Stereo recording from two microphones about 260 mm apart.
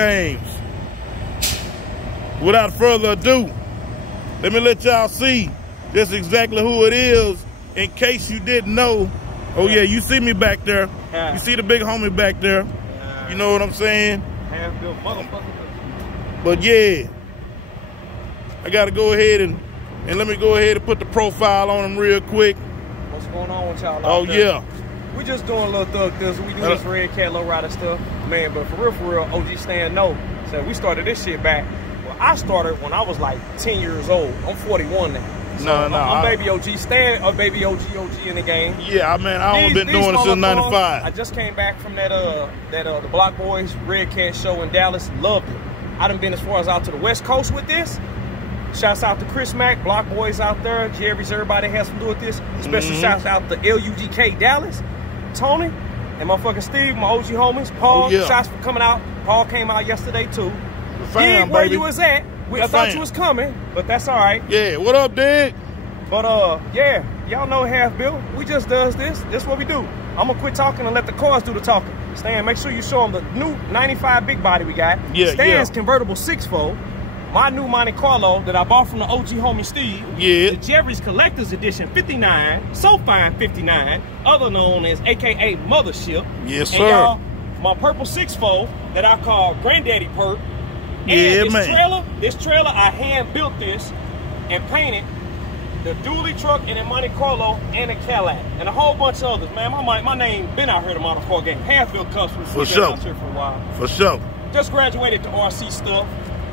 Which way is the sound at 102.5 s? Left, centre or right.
Centre.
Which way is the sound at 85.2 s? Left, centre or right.
Right.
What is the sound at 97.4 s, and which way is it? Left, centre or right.
Speech, centre.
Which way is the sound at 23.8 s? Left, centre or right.
Centre.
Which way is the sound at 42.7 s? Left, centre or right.
Centre.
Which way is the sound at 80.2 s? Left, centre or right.
Centre.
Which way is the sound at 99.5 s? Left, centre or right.
Right.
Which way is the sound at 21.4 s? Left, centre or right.
Centre.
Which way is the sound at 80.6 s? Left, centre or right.
Right.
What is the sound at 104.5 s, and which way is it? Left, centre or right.
Speech, right.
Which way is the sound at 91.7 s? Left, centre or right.
Right.